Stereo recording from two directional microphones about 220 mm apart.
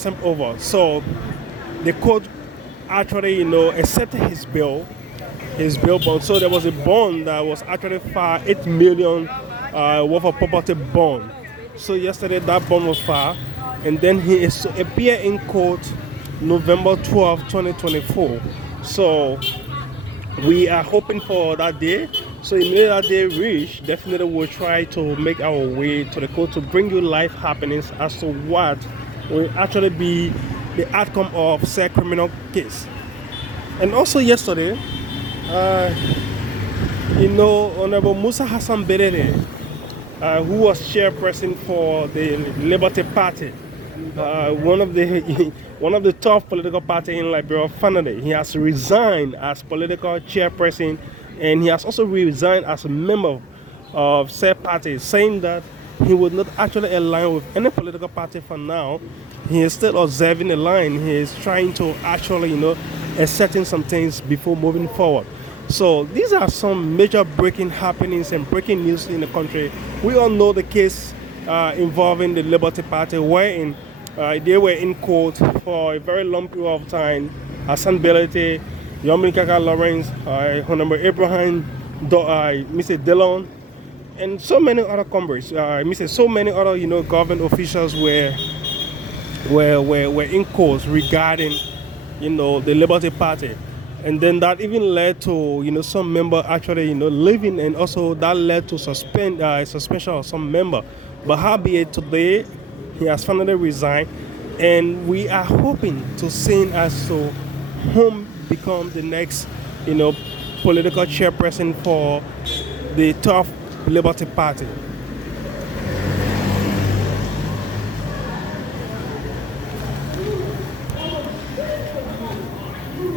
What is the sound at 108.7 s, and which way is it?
Speech, 35° right (ahead or behind).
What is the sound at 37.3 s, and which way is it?
Speech, 35° right (ahead or behind).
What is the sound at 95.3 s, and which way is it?
Speech, 45° right (ahead or behind).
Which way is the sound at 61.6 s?
35° right (ahead or behind).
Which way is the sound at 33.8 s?
30° right (ahead or behind).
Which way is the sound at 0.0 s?
35° right (ahead or behind).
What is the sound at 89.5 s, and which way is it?
Speech, 30° right (ahead or behind).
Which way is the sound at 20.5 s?
35° right (ahead or behind).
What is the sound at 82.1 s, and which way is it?
Speech, 35° right (ahead or behind).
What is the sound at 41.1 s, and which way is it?
Speech, 35° right (ahead or behind).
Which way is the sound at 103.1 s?
30° right (ahead or behind).